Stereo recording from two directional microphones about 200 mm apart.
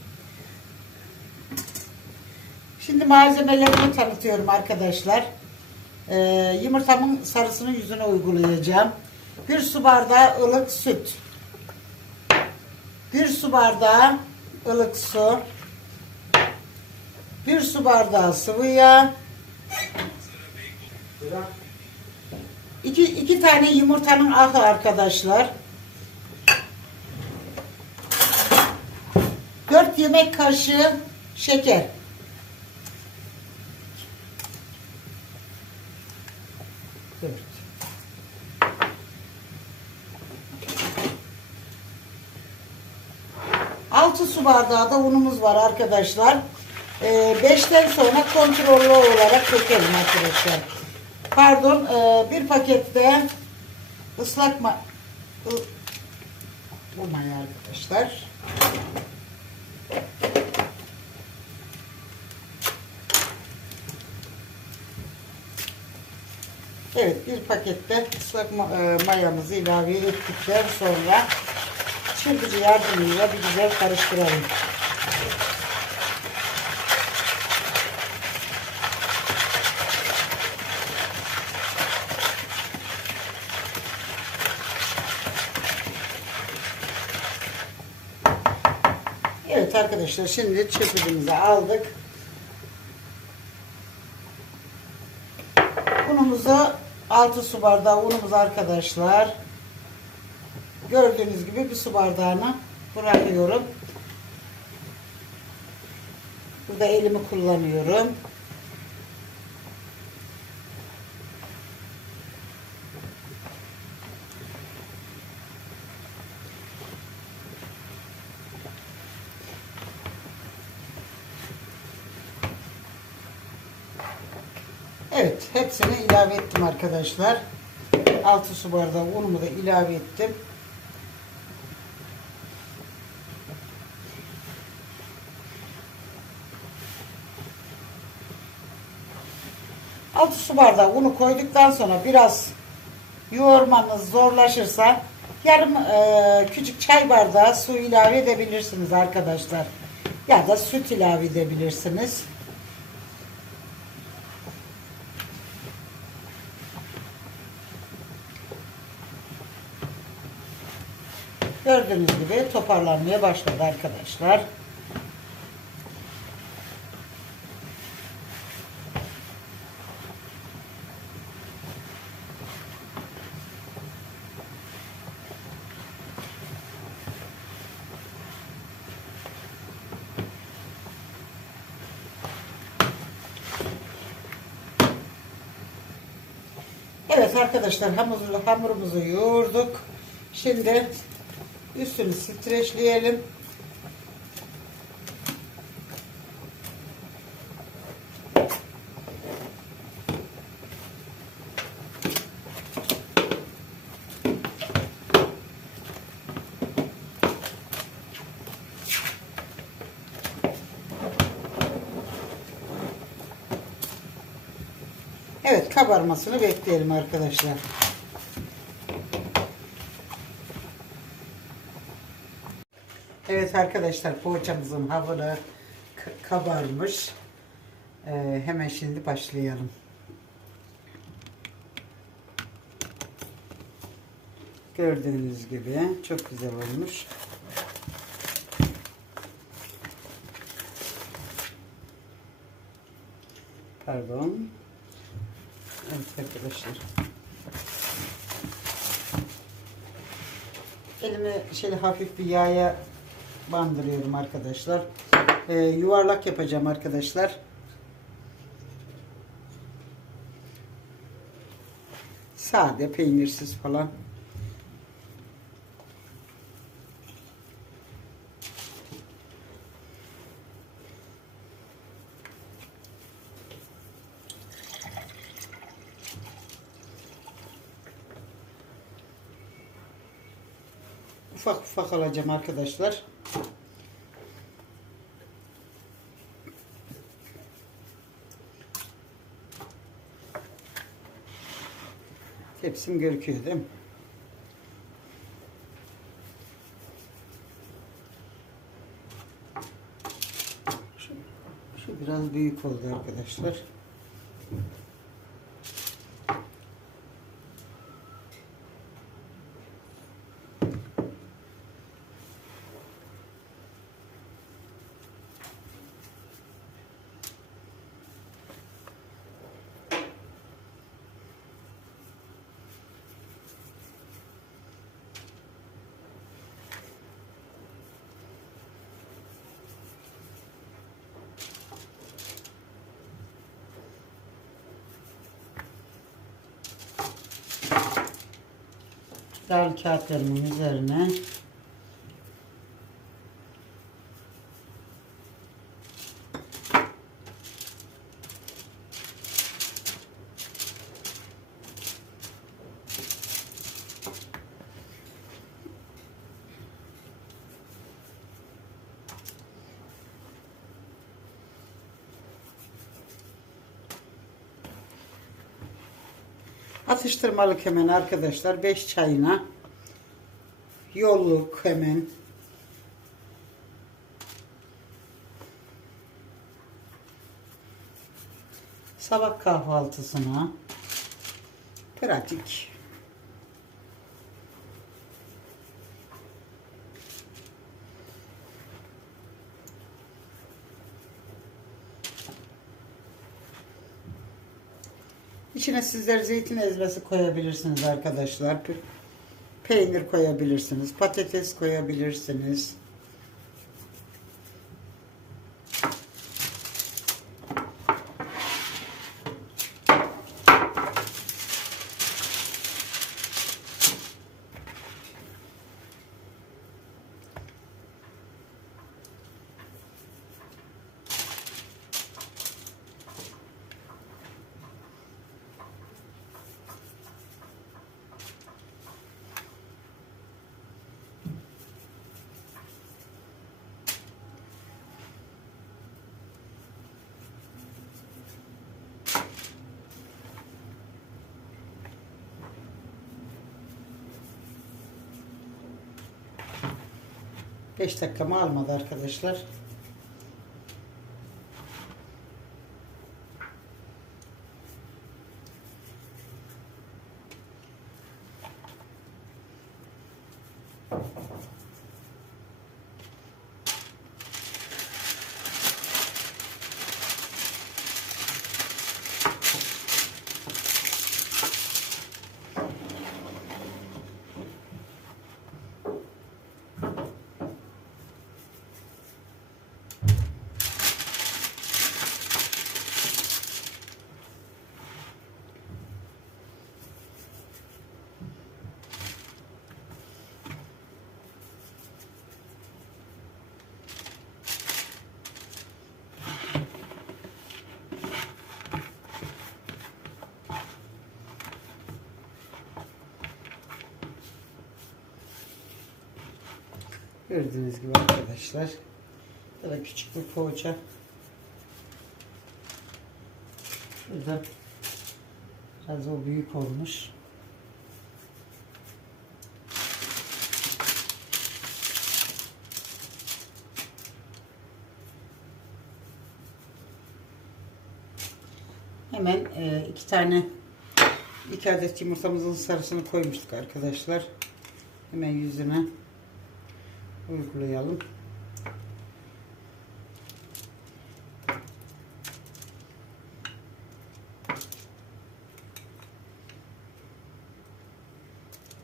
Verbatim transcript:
Şimdi malzemelerimi tanıtıyorum arkadaşlar. Ee, yumurtamın sarısını yüzüne uygulayacağım. Bir su bardağı ılık süt. Bir su bardağı ılık su. Bir su bardağı sıvı yağ. İki, iki tane yumurtanın akı arkadaşlar. Dört yemek kaşığı şeker. Dört. Altı su bardağı da unumuz var arkadaşlar. Ee, beşten sonra kontrollü olarak dökelim arkadaşlar. Pardon, e, bir pakette ıslak ma bulmayın arkadaşlar. Evet, bir pakette ıslak ma e, mayamızı ilave ettikten sonra çırpıcı yardımıyla bir güzel karıştıralım. Evet arkadaşlar, şimdi çırpıcımızı aldık. Unumuzu altı su bardağı unumuz arkadaşlar. Gördüğünüz gibi bir su bardağını bırakıyorum. Burada elimi kullanıyorum. Evet, hepsini ilave ettim arkadaşlar. altı su bardağı unumu da ilave ettim. altı su bardağı unu koyduktan sonra biraz yoğurmanız zorlaşırsa yarım e, küçük çay bardağı su ilave edebilirsiniz arkadaşlar. Ya da süt ilave edebilirsiniz. Gördüğünüz gibi toparlanmaya başladı arkadaşlar. Evet arkadaşlar, hamur, hamurumuzu yoğurduk. Şimdi üstünü streçleyelim. Evet, kabarmasını bekleyelim arkadaşlar. Evet arkadaşlar, poğaçamızın hamuru kabarmış. Ee, hemen şimdi başlayalım. Gördüğünüz gibi çok güzel olmuş. Pardon. Evet arkadaşlar. Elimi şöyle hafif bir yağa bandırıyorum arkadaşlar. Ee, yuvarlak yapacağım arkadaşlar. Sade, peynirsiz falan. Ufak ufak alacağım arkadaşlar. Tepsim görüküyor değil mi? Şu, şu biraz büyük oldu arkadaşlar. Yağlı kağıtlarımın üzerine atıştırmalık hemen arkadaşlar, beş çayına yolluk hemen sabah kahvaltısına pratik. İçine sizler zeytin ezmesi koyabilirsiniz arkadaşlar. Peynir koyabilirsiniz. Patates koyabilirsiniz. beş dakikamı almadı arkadaşlar. Gördüğünüz gibi arkadaşlar, ya da küçük bir poğaça. Şurada biraz o büyük olmuş. Hemen e, iki tane iki adet yumurtamızın sarısını koymuştuk arkadaşlar. Hemen yüzüne uygulayalım.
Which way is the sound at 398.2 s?
40° left (ahead or behind).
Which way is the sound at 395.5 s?
45° left (ahead or behind).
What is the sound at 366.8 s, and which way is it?
Speech, 45° left (ahead or behind).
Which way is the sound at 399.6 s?
45° left (ahead or behind).